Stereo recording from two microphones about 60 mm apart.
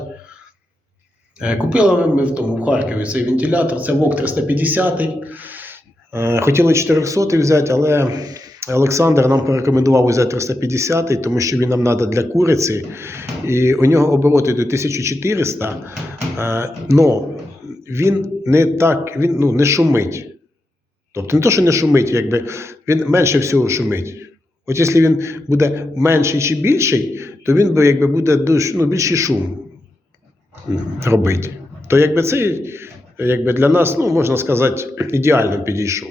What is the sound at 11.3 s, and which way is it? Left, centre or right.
Speech, right.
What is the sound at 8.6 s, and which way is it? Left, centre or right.
Speech, right.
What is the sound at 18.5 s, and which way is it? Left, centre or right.
A man's voice, right.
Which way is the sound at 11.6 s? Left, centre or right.
Right.